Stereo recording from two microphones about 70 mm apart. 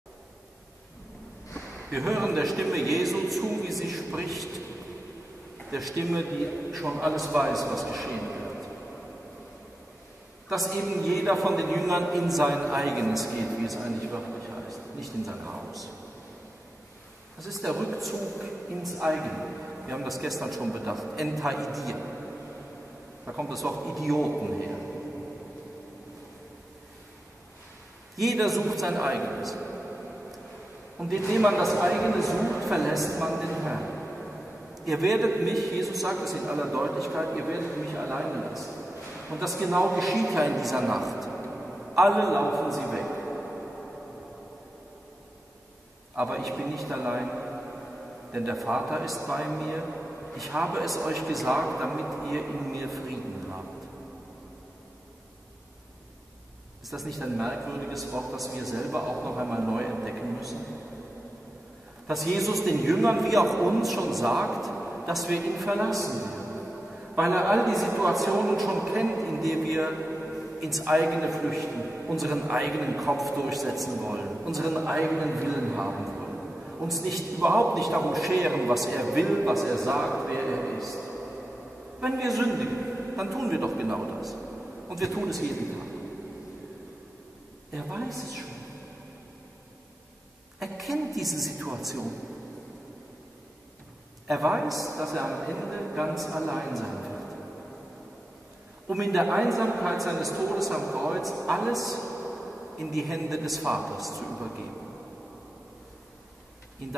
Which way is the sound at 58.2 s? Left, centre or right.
Centre.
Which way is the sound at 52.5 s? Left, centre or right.
Centre.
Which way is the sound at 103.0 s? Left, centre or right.
Centre.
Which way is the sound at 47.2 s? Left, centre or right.
Centre.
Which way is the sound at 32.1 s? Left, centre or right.
Centre.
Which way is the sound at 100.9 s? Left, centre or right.
Right.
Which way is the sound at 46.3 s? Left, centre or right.
Centre.